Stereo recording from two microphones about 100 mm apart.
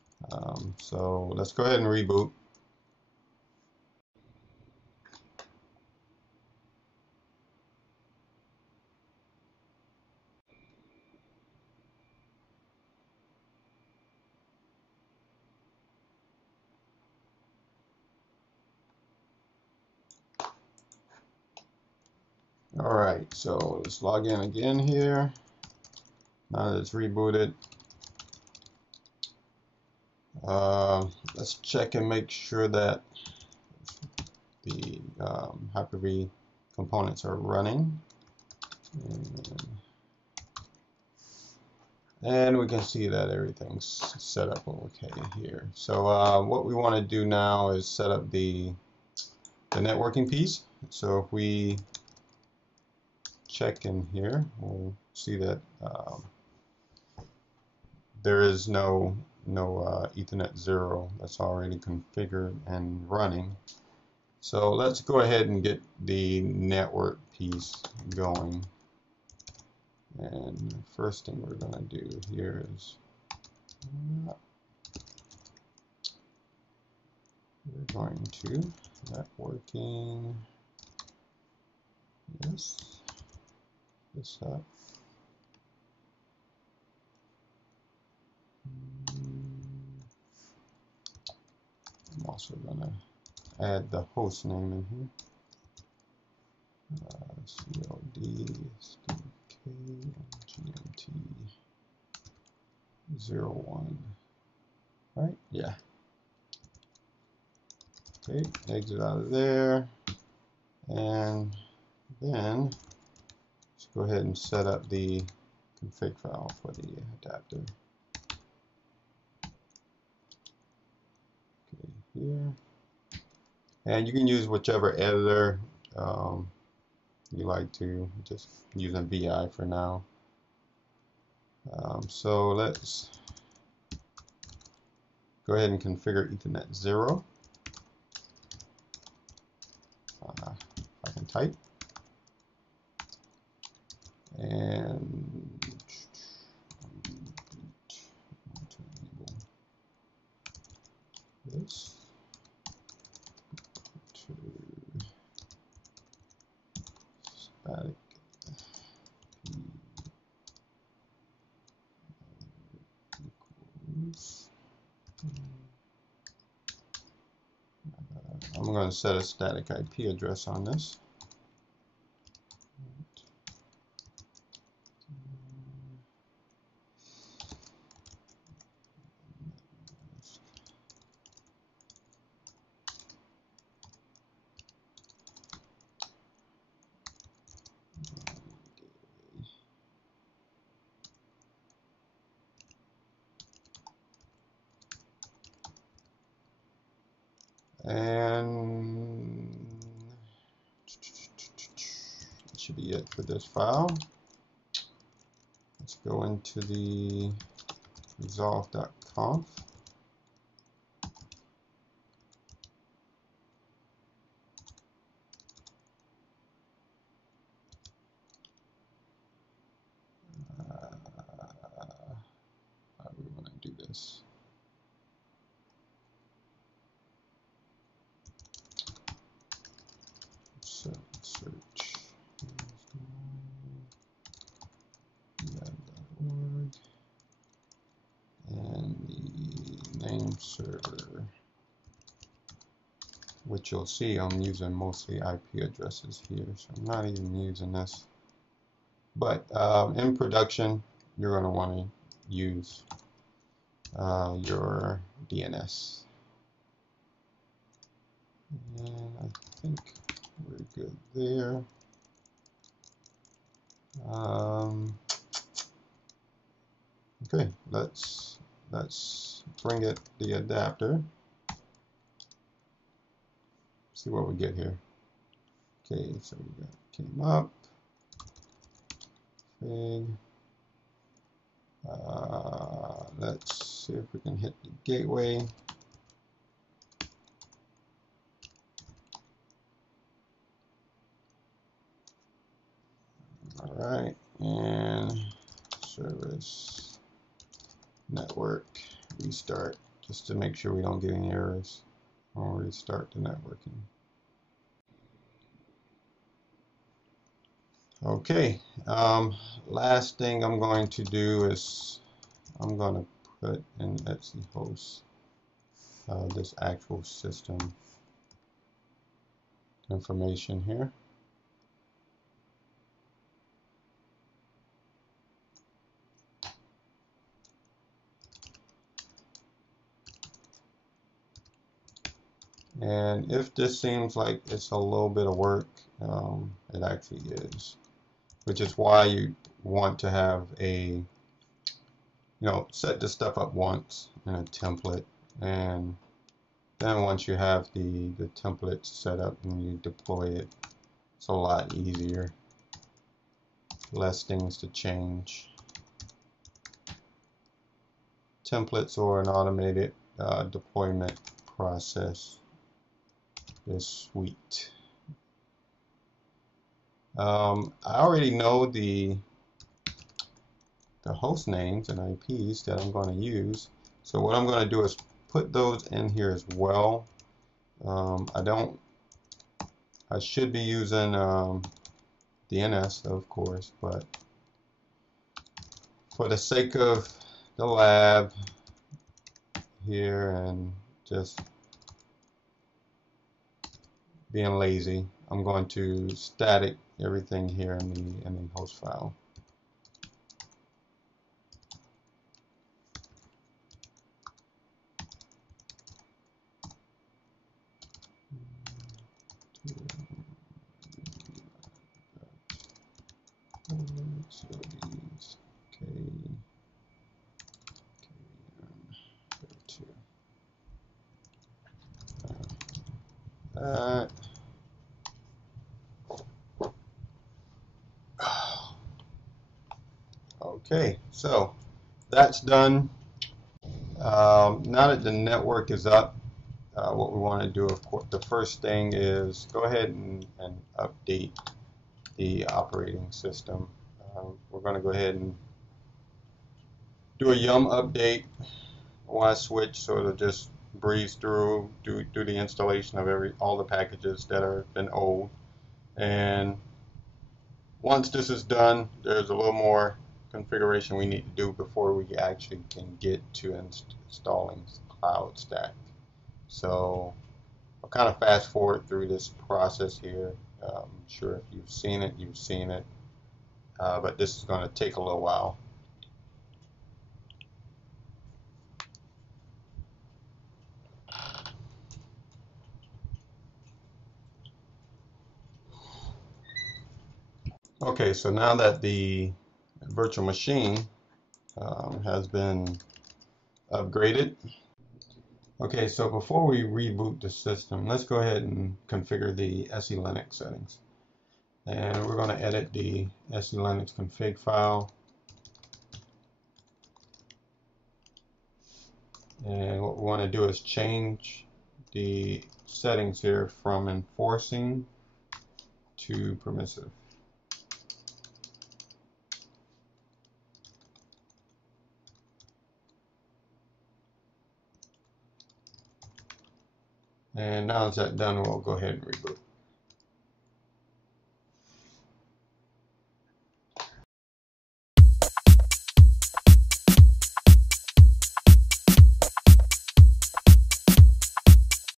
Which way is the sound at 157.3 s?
Centre (ahead or behind).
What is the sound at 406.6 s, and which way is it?
Clicking, 10° left (ahead or behind).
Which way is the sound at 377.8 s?
Centre (ahead or behind).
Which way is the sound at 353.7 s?
5° left (ahead or behind).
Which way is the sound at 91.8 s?
5° left (ahead or behind).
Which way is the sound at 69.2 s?
Centre (ahead or behind).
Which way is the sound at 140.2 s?
5° left (ahead or behind).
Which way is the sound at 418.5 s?
Centre (ahead or behind).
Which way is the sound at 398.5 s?
5° left (ahead or behind).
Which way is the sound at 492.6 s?
20° left (ahead or behind).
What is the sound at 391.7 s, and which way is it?
Computer keyboard, 5° left (ahead or behind).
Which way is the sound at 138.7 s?
5° left (ahead or behind).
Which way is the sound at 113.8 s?
Centre (ahead or behind).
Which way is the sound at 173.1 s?
5° left (ahead or behind).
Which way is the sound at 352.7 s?
10° left (ahead or behind).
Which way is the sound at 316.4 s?
Centre (ahead or behind).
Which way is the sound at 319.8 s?
Centre (ahead or behind).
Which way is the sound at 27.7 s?
10° left (ahead or behind).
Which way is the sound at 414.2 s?
Centre (ahead or behind).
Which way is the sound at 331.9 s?
10° left (ahead or behind).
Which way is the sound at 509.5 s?
15° left (ahead or behind).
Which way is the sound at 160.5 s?
5° left (ahead or behind).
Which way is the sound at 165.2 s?
15° left (ahead or behind).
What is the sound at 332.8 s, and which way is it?
Speech, centre (ahead or behind).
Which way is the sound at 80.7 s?
5° left (ahead or behind).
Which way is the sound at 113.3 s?
Centre (ahead or behind).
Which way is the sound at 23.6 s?
10° left (ahead or behind).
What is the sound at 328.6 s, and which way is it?
Typing, 15° left (ahead or behind).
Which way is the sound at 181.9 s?
5° left (ahead or behind).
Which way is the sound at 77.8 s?
Centre (ahead or behind).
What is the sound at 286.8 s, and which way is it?
Computer keyboard, 5° left (ahead or behind).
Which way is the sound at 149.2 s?
5° right (ahead or behind).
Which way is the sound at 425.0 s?
15° left (ahead or behind).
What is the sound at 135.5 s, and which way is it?
Speech, centre (ahead or behind).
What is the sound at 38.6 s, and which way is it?
Typing, 10° left (ahead or behind).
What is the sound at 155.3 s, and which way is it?
Computer keyboard, 5° right (ahead or behind).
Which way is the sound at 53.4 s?
Centre (ahead or behind).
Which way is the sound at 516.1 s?
15° left (ahead or behind).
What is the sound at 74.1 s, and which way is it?
Typing, 5° left (ahead or behind).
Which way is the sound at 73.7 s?
5° right (ahead or behind).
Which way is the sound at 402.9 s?
5° left (ahead or behind).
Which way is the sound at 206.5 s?
15° left (ahead or behind).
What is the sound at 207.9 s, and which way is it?
Speech, 5° left (ahead or behind).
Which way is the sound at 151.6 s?
Centre (ahead or behind).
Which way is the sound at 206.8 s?
5° left (ahead or behind).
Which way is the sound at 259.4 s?
5° left (ahead or behind).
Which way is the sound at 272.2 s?
15° left (ahead or behind).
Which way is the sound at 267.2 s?
5° left (ahead or behind).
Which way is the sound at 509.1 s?
30° left (ahead or behind).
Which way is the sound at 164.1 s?
Centre (ahead or behind).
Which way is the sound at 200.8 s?
Centre (ahead or behind).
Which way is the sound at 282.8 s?
10° left (ahead or behind).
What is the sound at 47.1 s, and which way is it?
Speech, centre (ahead or behind).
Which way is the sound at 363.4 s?
Centre (ahead or behind).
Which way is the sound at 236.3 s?
Centre (ahead or behind).